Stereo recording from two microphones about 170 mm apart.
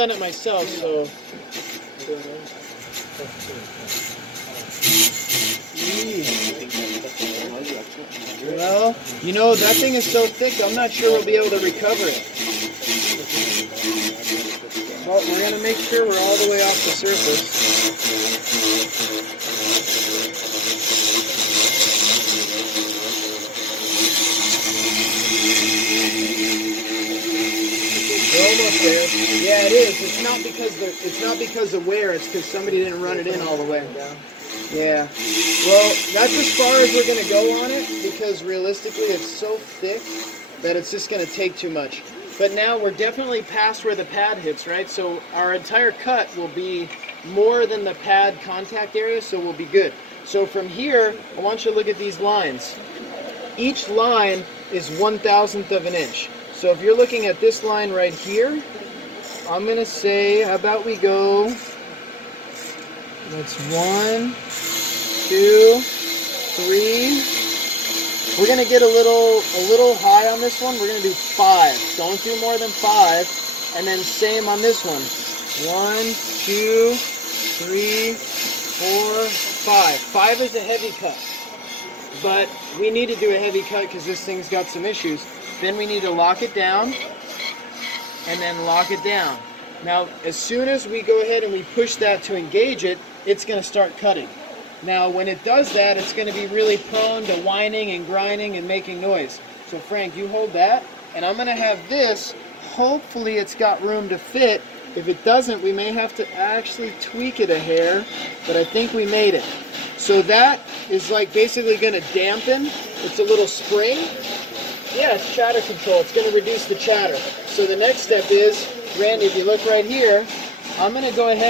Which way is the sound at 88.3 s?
50° left (ahead or behind).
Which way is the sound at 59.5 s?
35° left (ahead or behind).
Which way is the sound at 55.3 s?
35° left (ahead or behind).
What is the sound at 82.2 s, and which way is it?
Speech, 45° left (ahead or behind).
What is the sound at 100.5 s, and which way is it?
Speech, 35° left (ahead or behind).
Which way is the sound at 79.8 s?
45° left (ahead or behind).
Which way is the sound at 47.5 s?
40° left (ahead or behind).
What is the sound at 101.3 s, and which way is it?
Speech, 40° left (ahead or behind).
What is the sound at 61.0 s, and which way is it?
Speech, 35° left (ahead or behind).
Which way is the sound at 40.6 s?
30° left (ahead or behind).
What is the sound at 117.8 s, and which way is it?
Speech, 35° left (ahead or behind).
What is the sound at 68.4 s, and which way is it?
Speech, 20° left (ahead or behind).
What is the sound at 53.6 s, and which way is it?
Speech, 35° left (ahead or behind).